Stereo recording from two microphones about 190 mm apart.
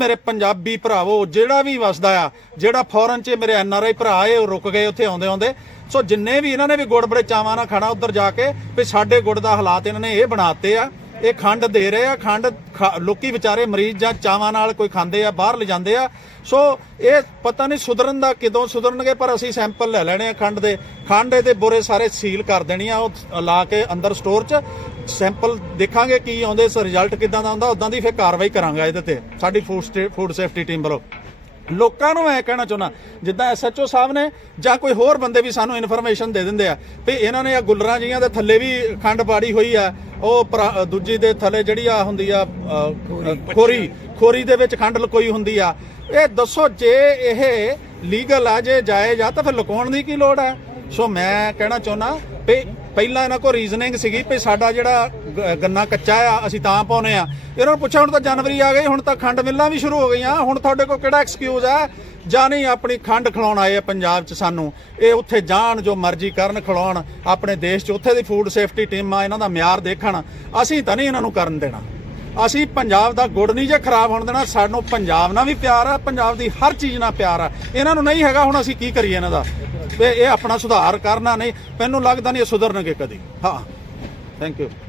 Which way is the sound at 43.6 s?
Centre (ahead or behind).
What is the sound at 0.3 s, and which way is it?
Speech, centre (ahead or behind).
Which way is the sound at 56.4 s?
Centre (ahead or behind).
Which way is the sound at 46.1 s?
Centre (ahead or behind).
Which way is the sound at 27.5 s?
25° right (ahead or behind).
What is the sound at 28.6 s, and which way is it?
A man's voice, 5° right (ahead or behind).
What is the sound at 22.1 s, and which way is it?
Speech, 80° right.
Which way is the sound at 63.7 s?
Centre (ahead or behind).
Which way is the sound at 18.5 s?
20° right (ahead or behind).